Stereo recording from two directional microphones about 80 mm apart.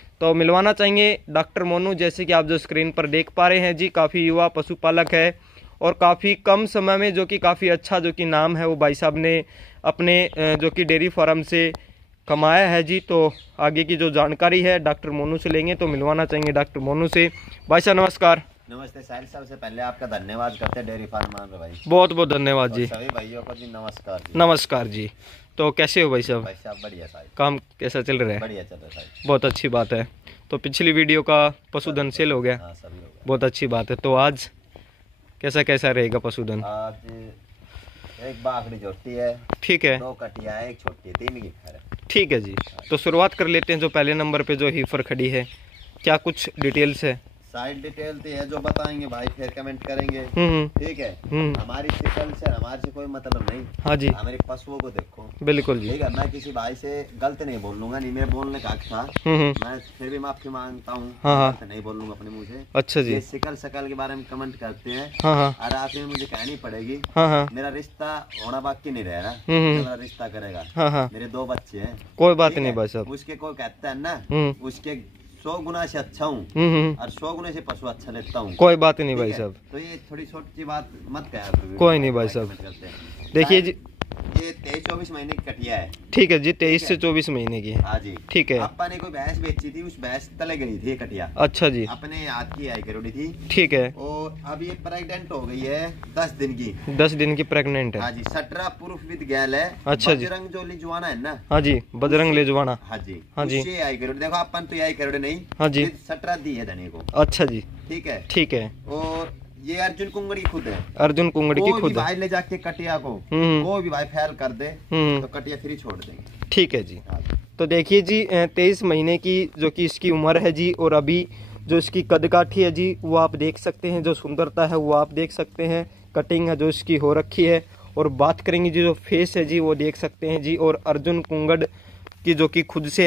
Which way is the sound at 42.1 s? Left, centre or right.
Right.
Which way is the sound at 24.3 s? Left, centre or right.
Right.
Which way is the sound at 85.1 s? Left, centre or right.
Right.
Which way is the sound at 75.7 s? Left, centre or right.
Right.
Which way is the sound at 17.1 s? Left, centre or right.
Right.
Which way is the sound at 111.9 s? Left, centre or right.
Centre.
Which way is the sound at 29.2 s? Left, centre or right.
Right.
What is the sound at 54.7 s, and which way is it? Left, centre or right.
Speech, right.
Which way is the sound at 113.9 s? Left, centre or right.
Right.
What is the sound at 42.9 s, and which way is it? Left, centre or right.
Speech, right.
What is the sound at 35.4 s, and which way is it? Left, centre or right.
Speech, right.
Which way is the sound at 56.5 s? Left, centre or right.
Right.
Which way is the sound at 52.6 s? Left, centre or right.
Right.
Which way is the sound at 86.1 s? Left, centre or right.
Right.